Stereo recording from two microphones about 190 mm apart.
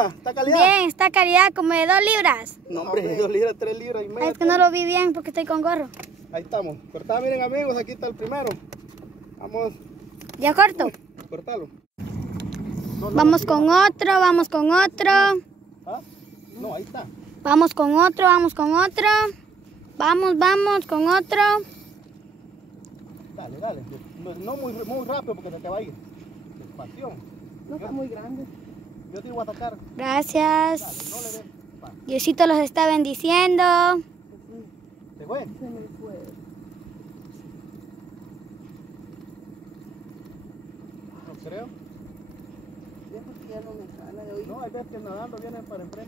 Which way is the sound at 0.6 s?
5° right (ahead or behind).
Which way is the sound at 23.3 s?
25° left (ahead or behind).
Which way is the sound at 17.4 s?
5° right (ahead or behind).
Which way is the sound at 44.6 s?
25° left (ahead or behind).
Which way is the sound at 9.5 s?
20° left (ahead or behind).